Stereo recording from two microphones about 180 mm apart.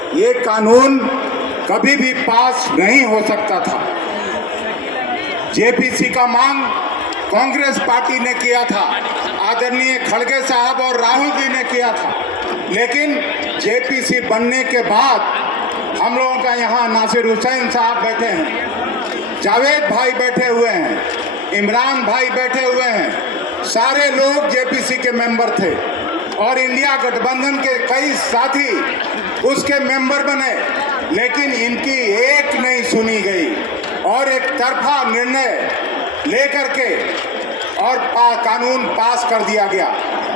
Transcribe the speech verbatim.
ये कानून कभी भी पास नहीं हो सकता था। जेपीसी का मांग कांग्रेस पार्टी ने किया था, आदरणीय खड़गे साहब और राहुल जी ने किया था, लेकिन जेपीसी बनने के बाद हम लोगों का यहाँ नासिर हुसैन साहब बैठे हैं, जावेद भाई बैठे हुए हैं, इमरान भाई बैठे हुए हैं, सारे लोग जेपीसी के मेंबर थे और इंडिया गठबंधन के कई साथी उसके मेंबर बने, लेकिन इनकी एक नहीं सुनी गई और एक तरफा निर्णय लेकर के और कानून पास कर दिया गया।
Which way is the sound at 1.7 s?
60° right (ahead or behind).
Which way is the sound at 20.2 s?
60° right (ahead or behind).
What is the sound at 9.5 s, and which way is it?
A man's voice, 65° right (ahead or behind).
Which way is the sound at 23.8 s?
60° right (ahead or behind).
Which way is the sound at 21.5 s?
65° right (ahead or behind).